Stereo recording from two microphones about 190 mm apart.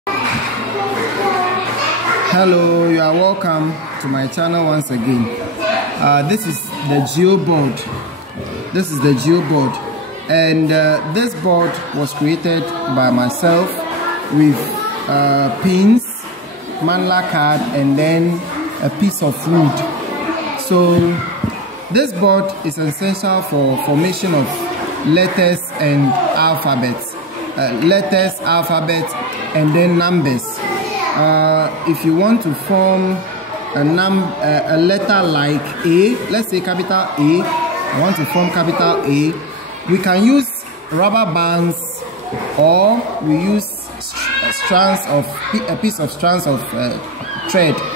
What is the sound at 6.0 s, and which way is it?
Speech, 65° right (ahead or behind).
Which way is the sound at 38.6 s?
55° right (ahead or behind).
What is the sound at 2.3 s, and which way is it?
Speech, 65° right (ahead or behind).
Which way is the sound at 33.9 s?
55° right (ahead or behind).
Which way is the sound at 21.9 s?
60° right (ahead or behind).